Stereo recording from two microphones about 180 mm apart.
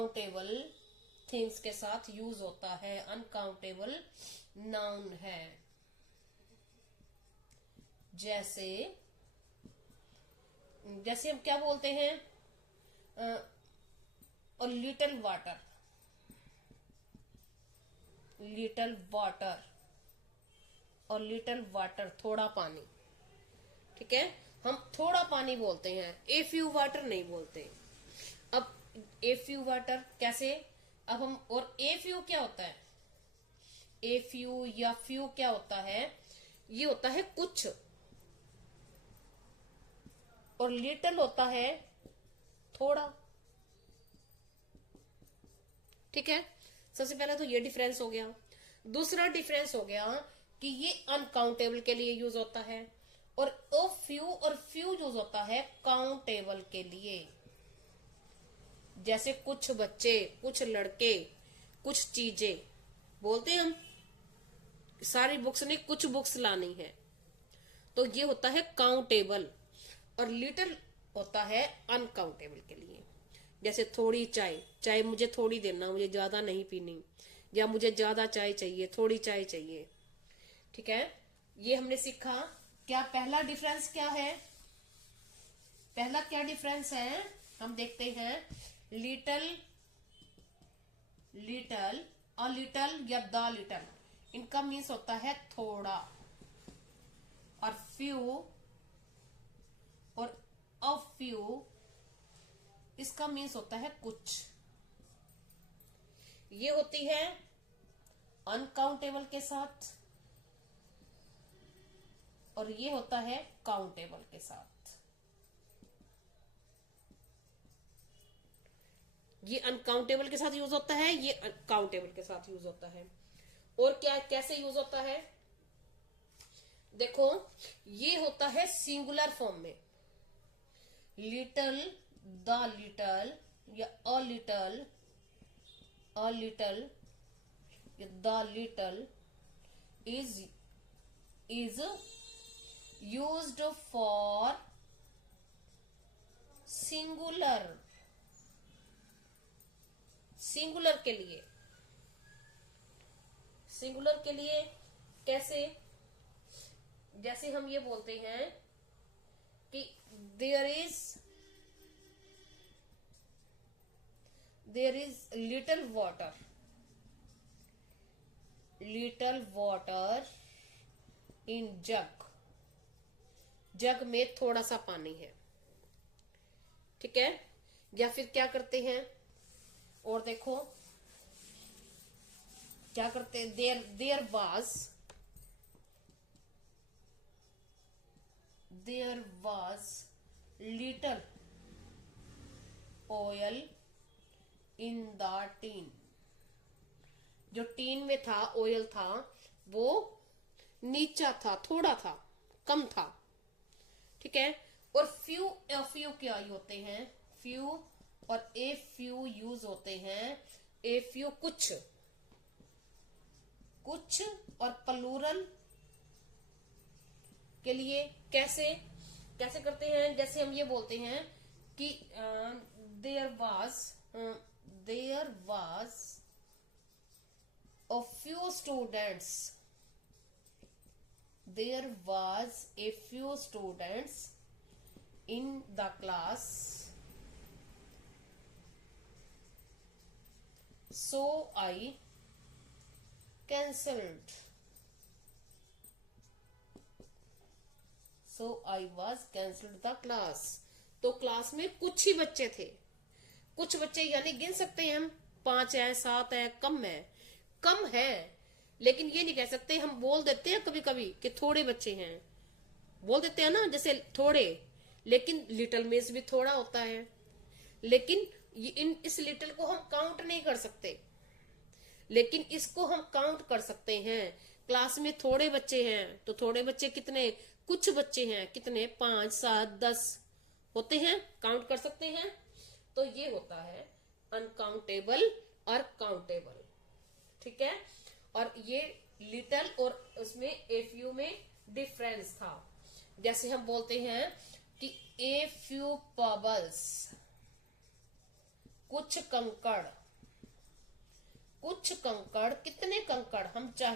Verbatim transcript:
Countable things के साथ use होता है, अनकाउंटेबल नाउन है। जैसे जैसे हम क्या बोलते हैं, a little water, little water और लिटिल वाटर थोड़ा पानी, ठीक है, हम थोड़ा पानी बोलते हैं, ए फ्यू वाटर नहीं बोलते। अब ए फ्यू वाटर कैसे, अब हम, और ए फ्यू क्या होता है, ए फ्यू या फ्यू क्या होता है, ये होता है कुछ, और लिटिल होता है थोड़ा, ठीक है। सबसे पहले तो ये डिफरेंस हो गया। दूसरा डिफरेंस हो गया कि ये अनकाउंटेबल के लिए यूज होता है, और ओ फ्यू और फ्यू यूज होता है काउंटेबल के लिए। जैसे कुछ बच्चे, कुछ लड़के, कुछ चीजें बोलते हैं हम, सारी बुक्स ने कुछ बुक्स लानी है, तो ये होता है काउंटेबल, और लिटिल होता है अनकाउंटेबल के लिए। जैसे थोड़ी चाय, चाय मुझे थोड़ी देना, मुझे ज्यादा नहीं पीनी, या मुझे ज्यादा चाय चाहिए, थोड़ी चाय चाहिए, ठीक है। ये हमने सीखा। क्या पहला डिफरेंस क्या है, पहला क्या डिफरेंस है, हम देखते हैं, लिटिल, लिटिल, अ लिटिल या द लिटिल, इनका मीन्स होता है थोड़ा, और फ्यू और अ फ्यू इसका मीन्स होता है कुछ। ये होती है अनकाउंटेबल के साथ, और ये होता है काउंटेबल के साथ। ये अनकाउंटेबल के साथ यूज होता है, ये काउंटेबल के साथ यूज होता है। और क्या, कैसे यूज होता है, देखो, ये होता है सिंगुलर फॉर्म में, लिटिल, द लिटिल या अ लिटिल, अ लिटिल या the little is is used for singular, singular के लिए, सिंगुलर के लिए कैसे, जैसे हम ये बोलते हैं कि there is there is little water. Little water in jug. जग में थोड़ा सा पानी है, ठीक है। या फिर क्या करते हैं, और देखो क्या करते हैं, there there was there was little oil in the tin. जो टीन में था ऑयल था वो नीचा था, थोड़ा था, कम था, ठीक है। और फ्यू फ्यू क्या होते हैं, फ्यू और ए फ्यू यूज होते हैं। ए फ्यू कुछ, कुछ और प्लूरल के लिए कैसे कैसे करते हैं, जैसे हम ये बोलते हैं कि there was there was a few students There was a few students in the class, so I cancelled. So I was cancelled the class. तो क्लास में कुछ ही बच्चे थे, कुछ बच्चे यानी गिन सकते हैं हम, पांच है, सात है, कम है, कम है, लेकिन ये नहीं कह सकते। हम बोल देते हैं कभी कभी कि थोड़े बच्चे हैं, बोल देते हैं ना, जैसे थोड़े, लेकिन लिटिल में भी थोड़ा होता है, लेकिन इन इस लिटिल को हम काउंट नहीं कर सकते, लेकिन इसको हम काउंट कर सकते हैं। क्लास में थोड़े बच्चे हैं तो थोड़े बच्चे कितने, कुछ बच्चे हैं, कितने, पांच, सात, दस होते हैं, काउंट कर सकते हैं। तो ये होता है अनकाउंटेबल और काउंटेबल, ठीक है। और ये लिटिल और उसमें ए फ्यू में डिफरेंस था। जैसे हम बोलते हैं कि ए फ्यू पबल्स, कुछ कंकड़, कुछ कंकड़, कितने कंकड़, हम चाहे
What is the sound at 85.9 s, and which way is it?
A woman's voice, 40° right (ahead or behind).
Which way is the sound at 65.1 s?
50° right (ahead or behind).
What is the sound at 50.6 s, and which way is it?
A woman's voice, 40° right (ahead or behind).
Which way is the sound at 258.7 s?
60° right (ahead or behind).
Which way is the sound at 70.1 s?
60° right (ahead or behind).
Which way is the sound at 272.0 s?
55° right (ahead or behind).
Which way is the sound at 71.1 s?
50° right (ahead or behind).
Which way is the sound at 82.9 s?
40° right (ahead or behind).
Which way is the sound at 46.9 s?
45° right (ahead or behind).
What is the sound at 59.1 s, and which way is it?
A woman's voice, 40° right (ahead or behind).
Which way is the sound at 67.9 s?
50° right (ahead or behind).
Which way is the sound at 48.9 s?
60° right (ahead or behind).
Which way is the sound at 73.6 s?
40° right (ahead or behind).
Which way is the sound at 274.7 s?
45° right (ahead or behind).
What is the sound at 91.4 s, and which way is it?
A woman's voice, 45° right (ahead or behind).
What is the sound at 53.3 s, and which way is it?
A woman's voice, 45° right (ahead or behind).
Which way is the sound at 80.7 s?
55° right (ahead or behind).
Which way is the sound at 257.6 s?
60° right (ahead or behind).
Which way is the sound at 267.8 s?
50° right (ahead or behind).